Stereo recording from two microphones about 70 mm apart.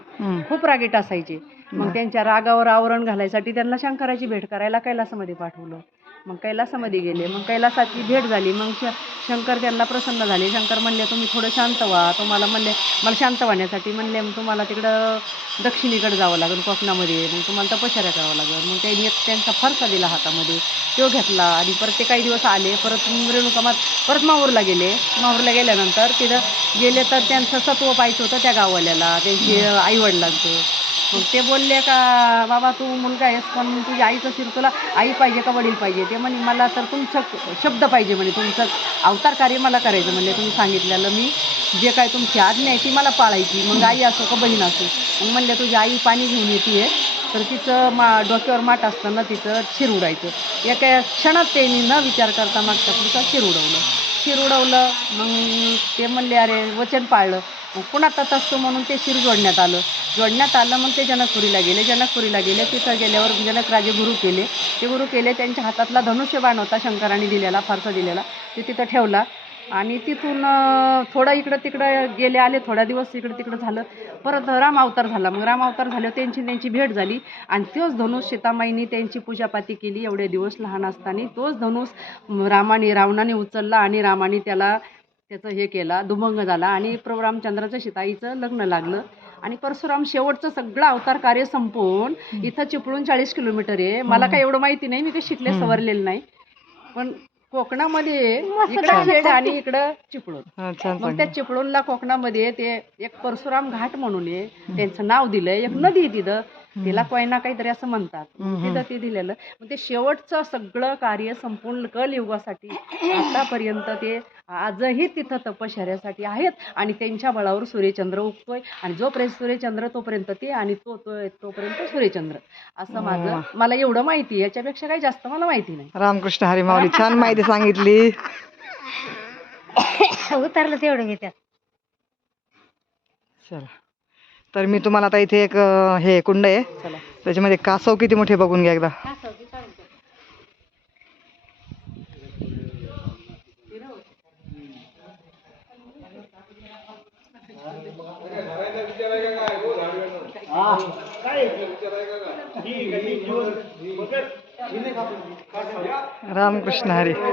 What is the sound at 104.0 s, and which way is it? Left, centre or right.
A woman's voice, right.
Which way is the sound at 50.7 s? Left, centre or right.
Right.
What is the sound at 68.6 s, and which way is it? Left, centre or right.
A woman's voice, right.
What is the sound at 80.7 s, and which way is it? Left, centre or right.
A woman's voice, right.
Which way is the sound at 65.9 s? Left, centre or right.
Right.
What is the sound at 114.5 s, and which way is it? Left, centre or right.
A woman's voice, right.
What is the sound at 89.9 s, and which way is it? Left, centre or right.
Speech, right.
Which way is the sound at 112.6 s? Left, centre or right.
Centre.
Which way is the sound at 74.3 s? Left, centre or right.
Right.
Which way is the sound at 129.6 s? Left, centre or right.
Centre.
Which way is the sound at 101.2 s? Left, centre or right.
Right.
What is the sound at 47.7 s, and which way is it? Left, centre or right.
Speech, right.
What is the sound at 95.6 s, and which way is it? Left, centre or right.
A woman's voice, right.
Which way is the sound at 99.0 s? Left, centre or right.
Right.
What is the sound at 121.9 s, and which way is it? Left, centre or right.
A woman's voice, right.